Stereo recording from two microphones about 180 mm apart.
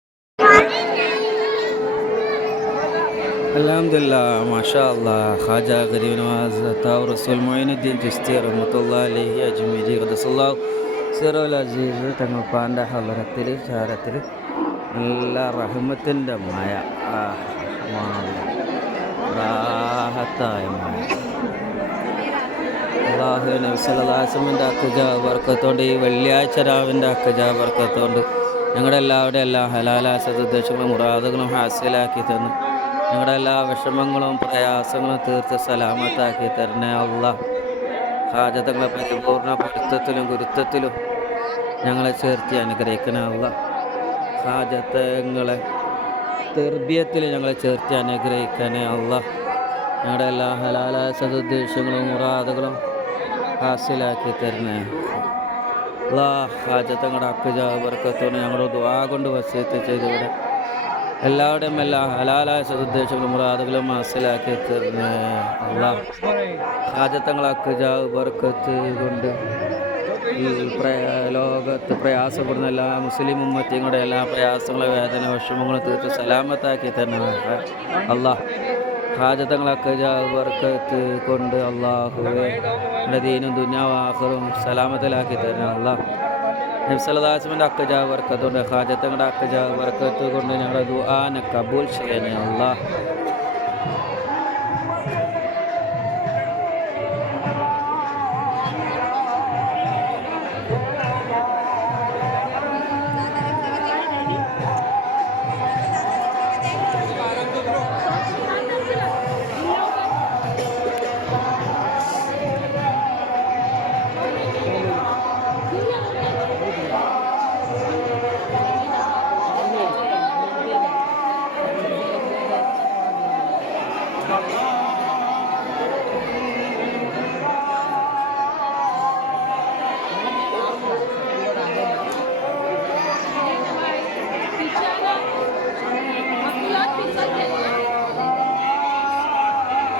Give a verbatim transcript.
अल्हम्दुलिल्लाह, माशाअल्लाह। ख्वाजा गरीब नवाज अता रसूल मोइनुद्दीन चिश्ती रहमतुल्लाह अलैहि अजमेरी ഖദ്ദസല്ലാഹു സിറൽ അസീസ് തങ്ങൾ പാണ്ട ഹളറത്തിൽ ചാരത്തിൽ നല്ല റഹ്മത്തിൻ്റെ മായ, റാഹത്തായ മായ. അല്ലാഹു നബി സല്ലല്ലാഹു അലൈഹി വസല്ലമയുടെ അഖജ ബർക്കത്തോണ്ട്, ഈ വെള്ളിയാഴ്ച രാവിൻ്റെ അഖജ ബർക്കത്തോണ്ട് ഞങ്ങളുടെ എല്ലാവരുടെയും എല്ലാ ഹലാലായ സദുദ്ദേശങ്ങളും മുറാദുകളും ഹാസിലാക്കി തന്നു. ഞങ്ങളുടെ എല്ലാ വിഷമങ്ങളും പ്രയാസങ്ങളും തീർത്ത് സലാമത്താക്കി തരണേ അല്ലാഹ്. ഹാജതങ്ങളെ പരിപൂർണ പൊരുത്തത്തിലും ഗുരുത്വത്തിലും ഞങ്ങളെ ചേർത്തി അനുഗ്രഹിക്കണേ അല്ലാഹ്. ഹാജതങ്ങളെ തെർബിയത്തിൽ ഞങ്ങളെ ചേർത്തി അനുഗ്രഹിക്കണേ അല്ലാഹ്. ഞങ്ങളുടെ എല്ലാ ഹലാലായ സദുദ്ദേശങ്ങളും മുറാദുകളും ഹാസിലാക്കി തരണേ അല്ലാഹ്. ഹാജതങ്ങളുടെ അഖജ ബർക്കത്തോടെ ഞങ്ങളുടെ ദുആ കൊണ്ട് വസിയത്ത് ചെയ്തുകൂടെ എല്ലാവരുടെയും എല്ലാ ഹലാലായ സദുദ്ദേശങ്ങളും മുറാദുകളും ഹാസിലാക്കി തരണേ അല്ലാഹ്. ഹാജത്തങ്ങൾ അഖജ ബർക്കത്ത് കൊണ്ട് ഈ ലോകത്ത് പ്രയാസപ്പെടുന്ന എല്ലാ മുസ്ലിം ഉമ്മത്തിങ്ങളുടെ എല്ലാ പ്രയാസങ്ങളും വേദന വിഷമങ്ങളും തീർത്ത് സലാമത്താക്കി തരണേ അല്ലാഹ്. ഹാജത്തങ്ങൾ അഖജ ബർക്കത്ത് കൊണ്ട് അല്ലാഹുവേ നമ്മുടെ ദീനും ദുനിയാവും ആഖിറവും സലാമത്തിലാക്കി തരണേ അല്ലാഹ്. നബി സല്ലല്ലാഹു അലൈഹി വസല്ലമയുടെ അഖജ ബർക്കത്തുകൊണ്ട്, ഹാജത്തങ്ങളുടെ അഖജ ബർക്കത്ത് കൊണ്ട് ഞങ്ങളുടെ ദുആനെ കബൂൽ ചെയ്യണേ അല്ലാഹ്.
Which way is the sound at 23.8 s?
15° left (ahead or behind).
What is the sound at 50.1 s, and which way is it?
A man's voice, 30° left (ahead or behind).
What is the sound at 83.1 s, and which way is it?
Speech, 45° left (ahead or behind).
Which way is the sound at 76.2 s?
40° left (ahead or behind).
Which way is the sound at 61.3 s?
35° left (ahead or behind).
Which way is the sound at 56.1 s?
40° left (ahead or behind).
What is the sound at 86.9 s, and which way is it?
A man's voice, 35° left (ahead or behind).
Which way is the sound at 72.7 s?
45° left (ahead or behind).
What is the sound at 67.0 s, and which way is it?
A man's voice, 45° left (ahead or behind).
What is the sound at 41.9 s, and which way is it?
Speech, 35° left (ahead or behind).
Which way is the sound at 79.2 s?
35° left (ahead or behind).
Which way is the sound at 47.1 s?
35° left (ahead or behind).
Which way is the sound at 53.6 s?
20° left (ahead or behind).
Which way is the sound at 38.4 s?
40° left (ahead or behind).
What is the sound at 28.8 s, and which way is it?
Speech, 35° left (ahead or behind).